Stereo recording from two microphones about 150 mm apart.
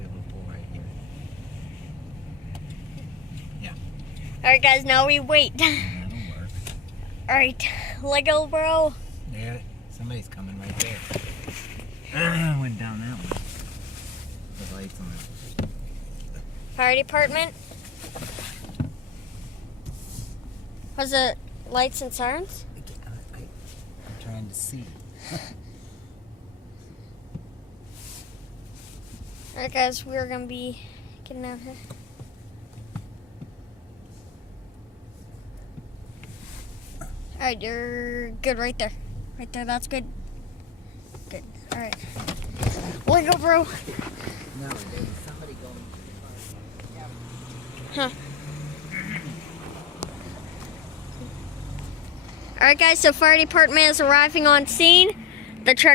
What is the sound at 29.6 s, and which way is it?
A child's voice, 30° left (ahead or behind).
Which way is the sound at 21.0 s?
20° left (ahead or behind).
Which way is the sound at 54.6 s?
5° left (ahead or behind).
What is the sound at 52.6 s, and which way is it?
Speech, 25° left (ahead or behind).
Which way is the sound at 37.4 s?
25° left (ahead or behind).